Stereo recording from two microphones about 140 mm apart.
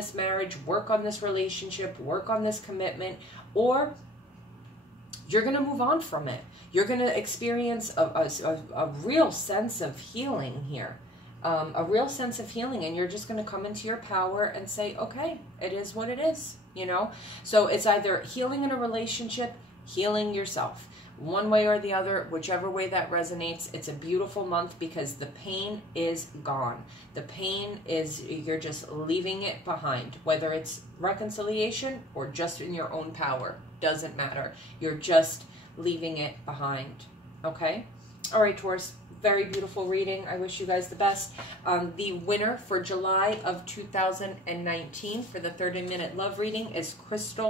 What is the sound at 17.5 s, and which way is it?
Speech, 40° left (ahead or behind).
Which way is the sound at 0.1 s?
40° left (ahead or behind).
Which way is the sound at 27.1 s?
35° left (ahead or behind).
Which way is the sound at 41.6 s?
45° left (ahead or behind).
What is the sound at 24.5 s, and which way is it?
A woman's voice, 40° left (ahead or behind).